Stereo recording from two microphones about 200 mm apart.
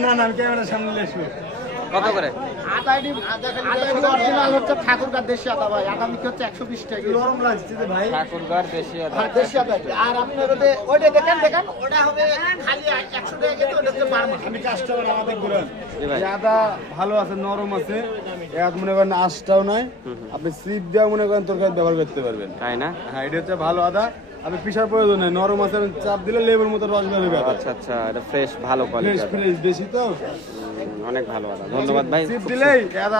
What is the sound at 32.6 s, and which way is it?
A man's voice, centre (ahead or behind).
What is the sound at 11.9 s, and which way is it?
Speech, 65° right (ahead or behind).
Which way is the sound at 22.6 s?
10° right (ahead or behind).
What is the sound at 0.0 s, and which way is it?
A man's voice, 35° right (ahead or behind).